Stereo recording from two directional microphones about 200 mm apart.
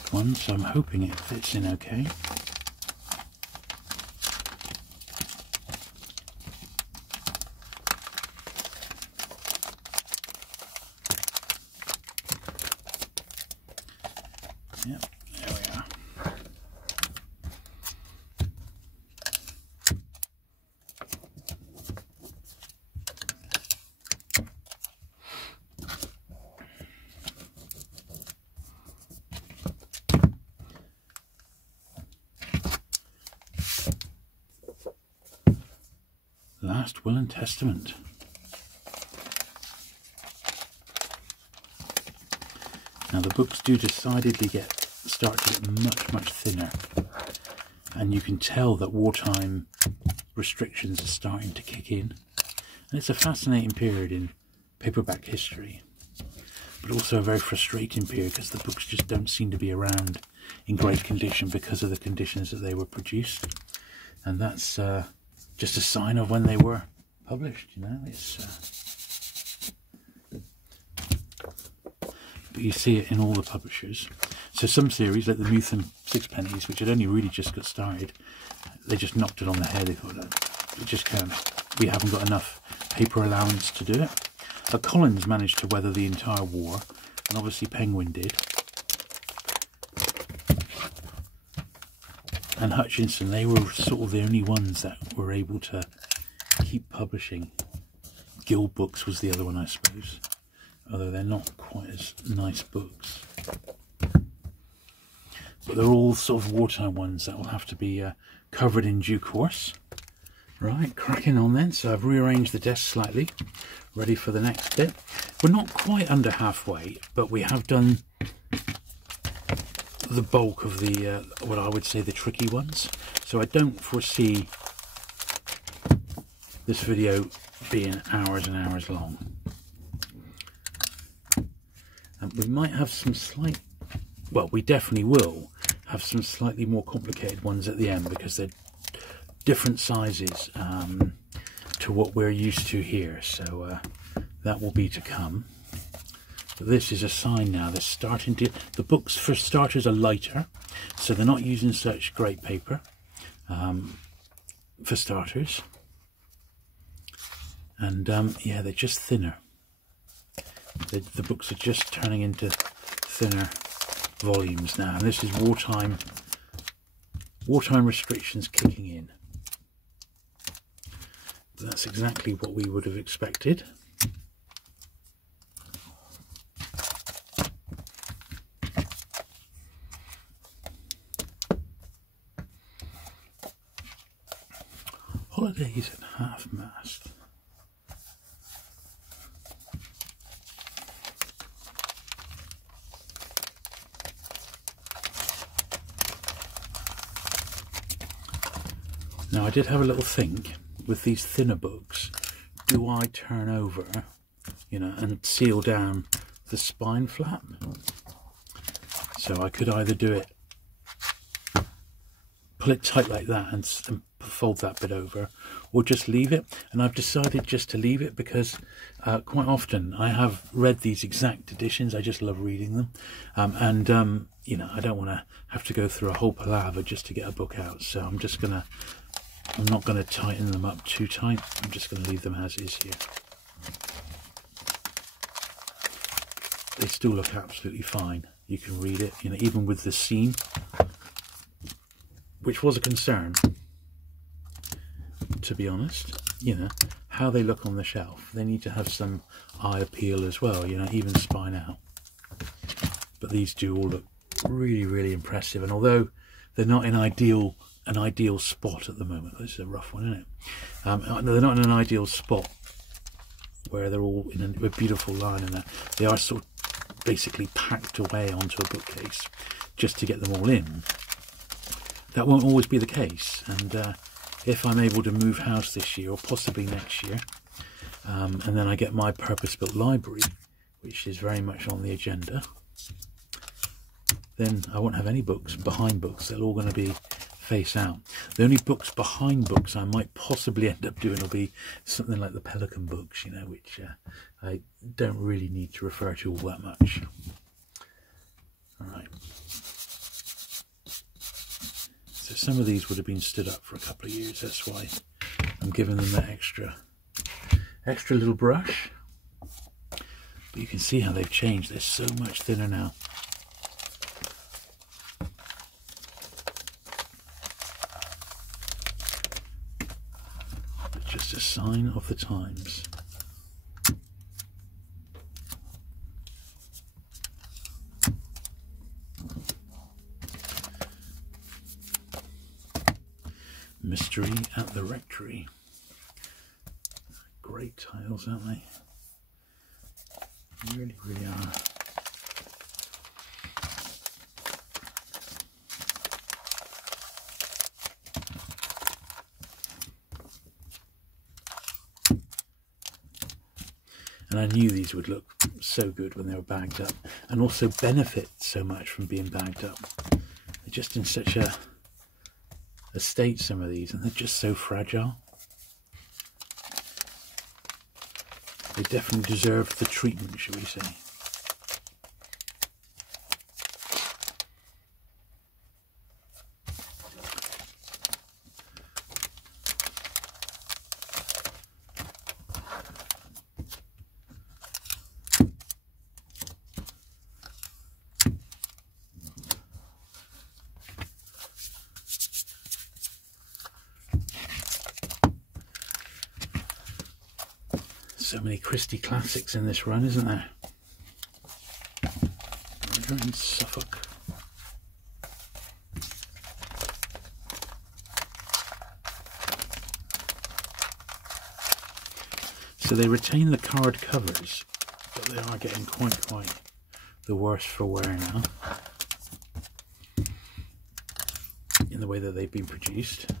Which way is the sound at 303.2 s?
40° right (ahead or behind).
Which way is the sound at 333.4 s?
45° right (ahead or behind).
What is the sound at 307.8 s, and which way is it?
Speech, 50° right (ahead or behind).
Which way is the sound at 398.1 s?
45° right (ahead or behind).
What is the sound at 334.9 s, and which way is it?
Speech, 45° right (ahead or behind).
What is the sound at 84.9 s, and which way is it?
Speech, 40° right (ahead or behind).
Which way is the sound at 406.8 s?
20° right (ahead or behind).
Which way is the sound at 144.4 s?
45° right (ahead or behind).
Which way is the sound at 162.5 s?
15° right (ahead or behind).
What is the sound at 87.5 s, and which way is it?
Speech, 40° right (ahead or behind).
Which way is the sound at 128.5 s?
45° right (ahead or behind).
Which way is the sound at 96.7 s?
45° right (ahead or behind).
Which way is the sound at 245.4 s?
45° right (ahead or behind).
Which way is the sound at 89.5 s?
15° right (ahead or behind).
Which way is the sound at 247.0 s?
45° right (ahead or behind).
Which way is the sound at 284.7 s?
45° right (ahead or behind).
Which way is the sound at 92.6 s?
40° right (ahead or behind).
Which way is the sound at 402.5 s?
30° right (ahead or behind).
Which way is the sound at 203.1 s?
45° right (ahead or behind).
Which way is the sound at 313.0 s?
25° right (ahead or behind).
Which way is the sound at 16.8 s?
25° right (ahead or behind).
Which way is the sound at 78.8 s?
40° right (ahead or behind).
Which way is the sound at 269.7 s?
40° right (ahead or behind).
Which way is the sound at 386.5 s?
10° right (ahead or behind).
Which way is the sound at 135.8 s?
45° right (ahead or behind).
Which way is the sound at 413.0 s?
40° right (ahead or behind).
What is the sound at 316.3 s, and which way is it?
Crumpling, 15° right (ahead or behind).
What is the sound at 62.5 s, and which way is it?
Speech, 45° right (ahead or behind).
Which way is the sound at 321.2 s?
45° right (ahead or behind).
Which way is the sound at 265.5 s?
40° right (ahead or behind).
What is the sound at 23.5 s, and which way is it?
Typewriter, centre (ahead or behind).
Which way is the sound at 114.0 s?
45° right (ahead or behind).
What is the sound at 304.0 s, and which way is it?
Speech, 30° right (ahead or behind).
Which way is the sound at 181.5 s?
5° left (ahead or behind).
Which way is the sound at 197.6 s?
15° right (ahead or behind).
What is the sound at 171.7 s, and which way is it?
Speech, 45° right (ahead or behind).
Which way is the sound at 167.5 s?
45° right (ahead or behind).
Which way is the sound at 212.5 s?
40° right (ahead or behind).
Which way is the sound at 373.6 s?
25° right (ahead or behind).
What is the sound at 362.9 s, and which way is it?
Speech, 50° right (ahead or behind).